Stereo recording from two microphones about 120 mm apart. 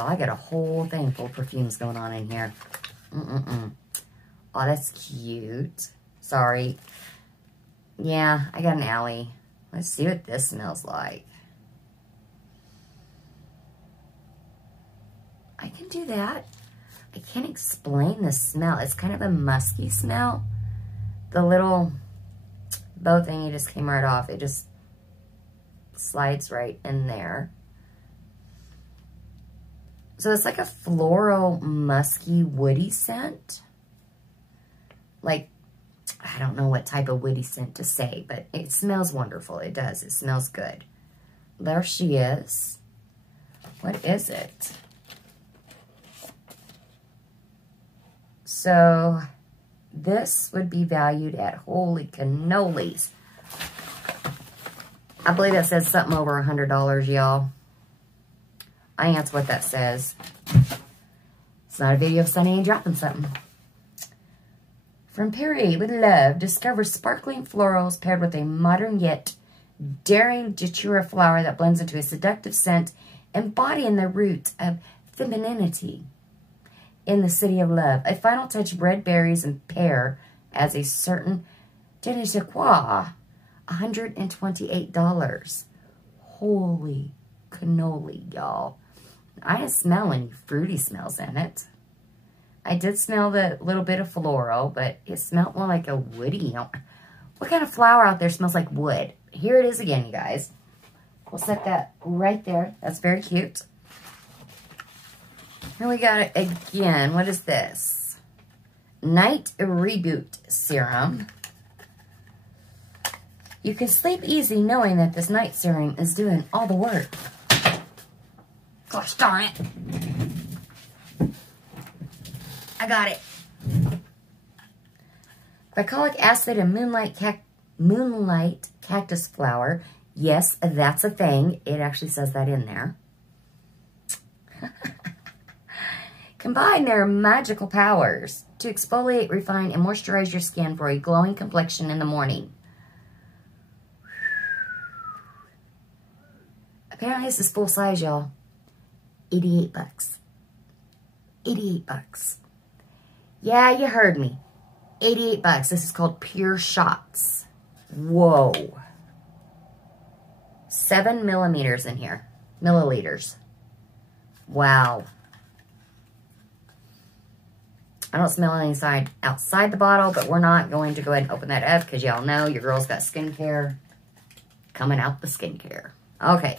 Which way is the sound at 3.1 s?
20° left (ahead or behind).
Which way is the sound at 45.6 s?
50° left (ahead or behind).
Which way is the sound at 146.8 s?
25° left (ahead or behind).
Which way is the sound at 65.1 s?
30° left (ahead or behind).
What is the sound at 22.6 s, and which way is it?
Speech, 20° left (ahead or behind).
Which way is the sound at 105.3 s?
45° left (ahead or behind).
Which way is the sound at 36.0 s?
25° left (ahead or behind).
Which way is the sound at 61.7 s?
30° left (ahead or behind).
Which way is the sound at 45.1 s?
50° left (ahead or behind).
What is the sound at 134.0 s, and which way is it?
Pant, 30° left (ahead or behind).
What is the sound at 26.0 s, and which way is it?
Speech, 20° left (ahead or behind).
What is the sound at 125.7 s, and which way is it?
A woman's voice, 25° left (ahead or behind).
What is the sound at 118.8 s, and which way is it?
A woman's voice, 20° left (ahead or behind).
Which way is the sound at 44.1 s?
30° left (ahead or behind).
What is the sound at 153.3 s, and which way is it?
A woman's voice, 15° left (ahead or behind).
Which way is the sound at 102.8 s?
25° left (ahead or behind).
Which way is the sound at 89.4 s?
20° left (ahead or behind).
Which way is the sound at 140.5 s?
25° left (ahead or behind).